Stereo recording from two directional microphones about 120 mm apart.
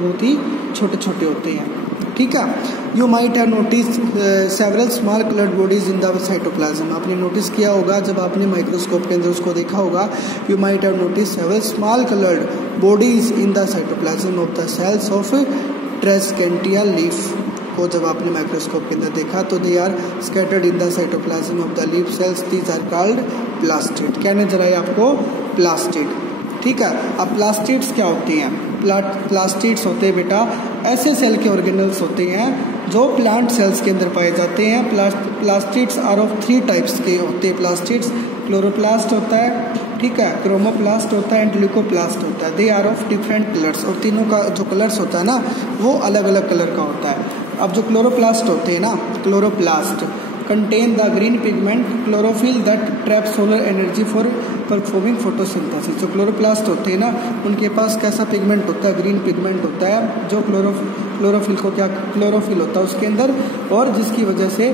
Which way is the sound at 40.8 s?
60° right (ahead or behind).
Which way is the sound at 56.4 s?
50° right (ahead or behind).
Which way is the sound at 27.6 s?
55° right (ahead or behind).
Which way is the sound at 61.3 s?
50° right (ahead or behind).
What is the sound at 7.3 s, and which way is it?
A man's voice, 35° right (ahead or behind).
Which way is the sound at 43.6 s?
45° right (ahead or behind).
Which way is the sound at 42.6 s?
60° right (ahead or behind).